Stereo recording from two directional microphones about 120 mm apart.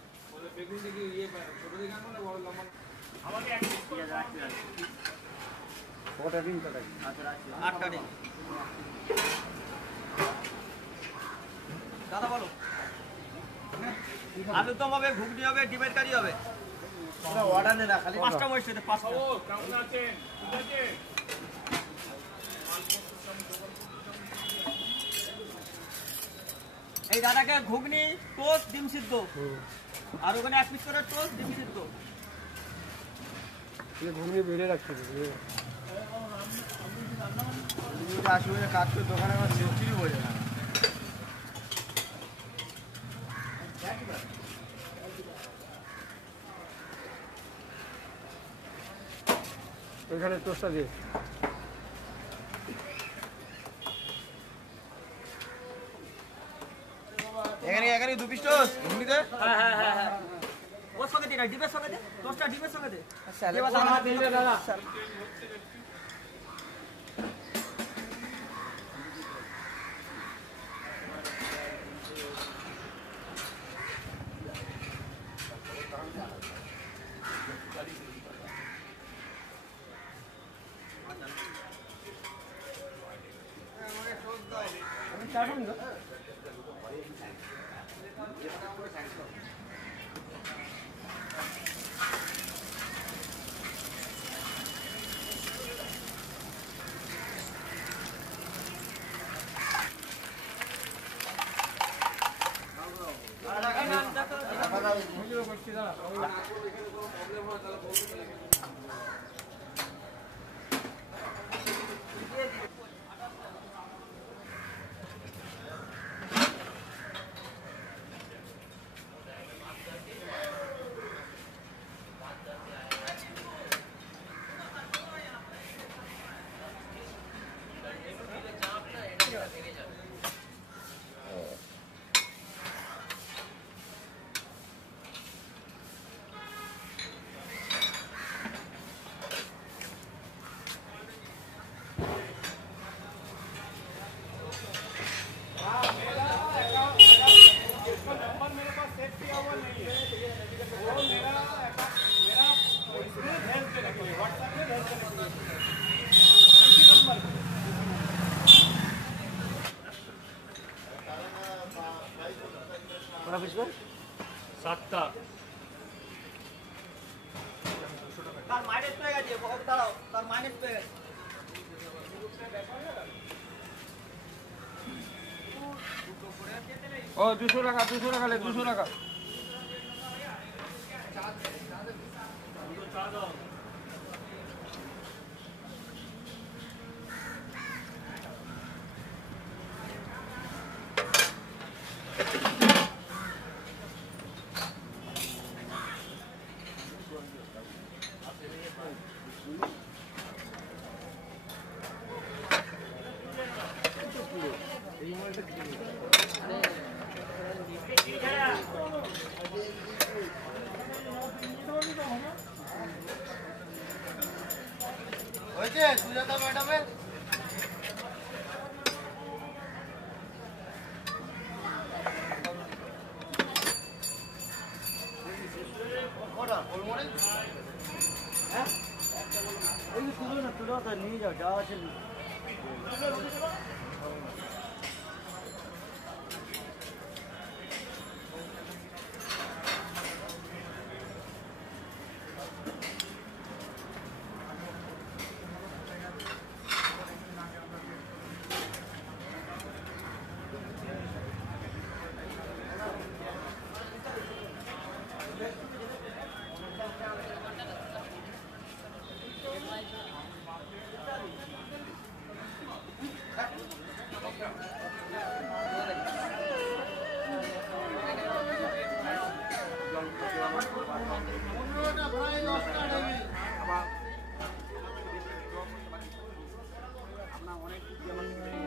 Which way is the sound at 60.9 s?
20° left (ahead or behind).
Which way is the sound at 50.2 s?
20° right (ahead or behind).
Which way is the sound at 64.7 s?
30° right (ahead or behind).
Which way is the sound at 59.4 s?
20° left (ahead or behind).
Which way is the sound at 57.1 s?
Centre (ahead or behind).